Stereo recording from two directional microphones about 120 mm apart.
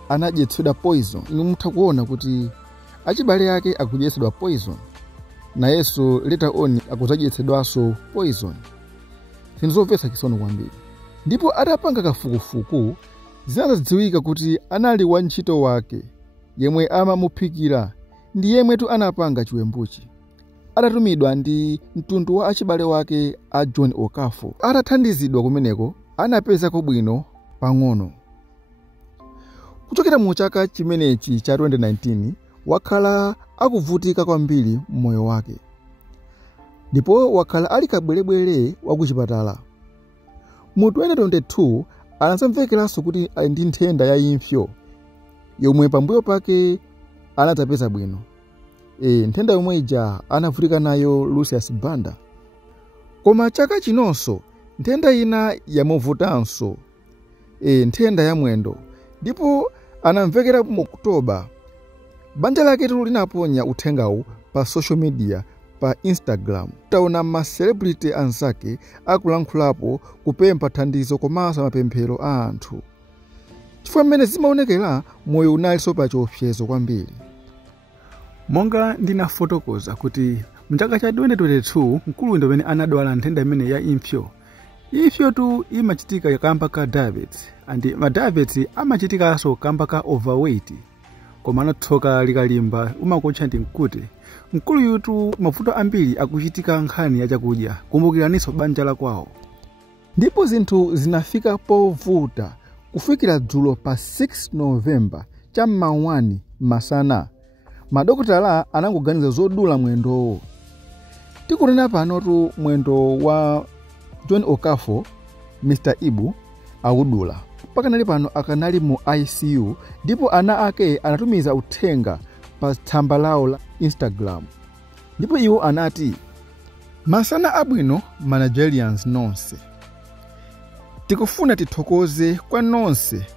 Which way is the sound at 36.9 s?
30° left (ahead or behind).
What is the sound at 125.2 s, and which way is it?
Speech, 20° left (ahead or behind).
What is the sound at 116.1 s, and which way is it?
Speech, 15° left (ahead or behind).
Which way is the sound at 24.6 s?
5° left (ahead or behind).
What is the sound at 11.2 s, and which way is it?
Speech, 10° left (ahead or behind).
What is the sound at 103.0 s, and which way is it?
Speech, 30° left (ahead or behind).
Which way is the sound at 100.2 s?
20° left (ahead or behind).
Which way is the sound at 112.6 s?
30° left (ahead or behind).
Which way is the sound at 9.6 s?
10° left (ahead or behind).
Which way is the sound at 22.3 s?
15° left (ahead or behind).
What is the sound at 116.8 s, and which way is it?
Speech, 25° left (ahead or behind).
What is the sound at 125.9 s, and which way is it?
Speech, centre (ahead or behind).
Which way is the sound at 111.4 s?
15° left (ahead or behind).